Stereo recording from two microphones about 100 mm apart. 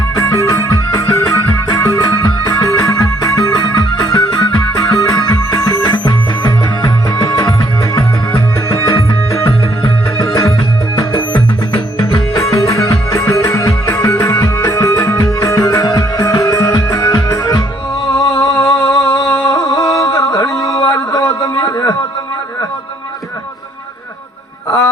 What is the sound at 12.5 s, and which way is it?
Music, 30° left (ahead or behind).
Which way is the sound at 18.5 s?
30° left (ahead or behind).